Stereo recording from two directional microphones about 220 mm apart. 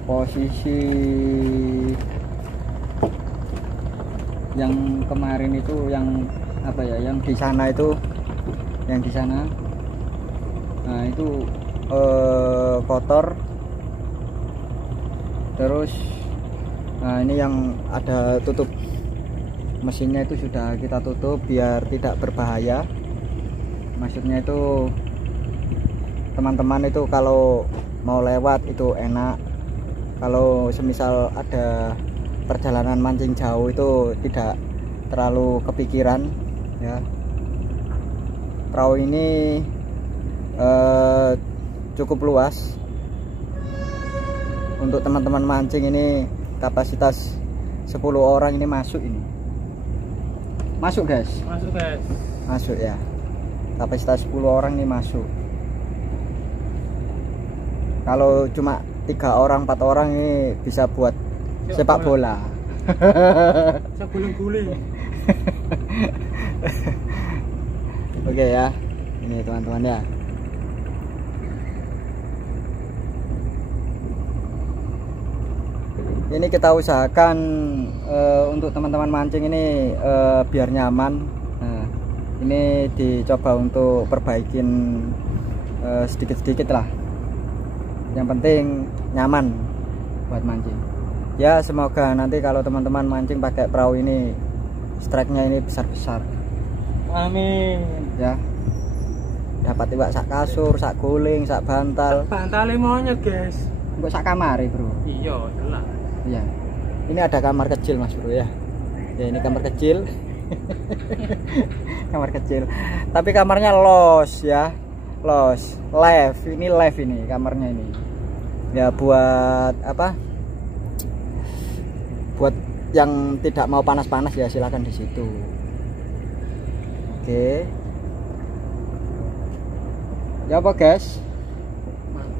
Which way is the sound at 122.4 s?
15° left (ahead or behind).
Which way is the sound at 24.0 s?
10° left (ahead or behind).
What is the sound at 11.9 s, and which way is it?
Speech, 10° left (ahead or behind).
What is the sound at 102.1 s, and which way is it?
Speech, 10° right (ahead or behind).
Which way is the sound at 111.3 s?
15° left (ahead or behind).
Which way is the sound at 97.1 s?
20° right (ahead or behind).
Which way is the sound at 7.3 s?
10° left (ahead or behind).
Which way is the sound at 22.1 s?
15° left (ahead or behind).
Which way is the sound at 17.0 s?
10° left (ahead or behind).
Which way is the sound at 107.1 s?
15° left (ahead or behind).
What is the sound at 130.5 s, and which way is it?
Speech, 10° left (ahead or behind).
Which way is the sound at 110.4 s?
20° left (ahead or behind).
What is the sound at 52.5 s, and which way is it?
Speech, 15° left (ahead or behind).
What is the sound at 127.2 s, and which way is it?
Speech, 10° left (ahead or behind).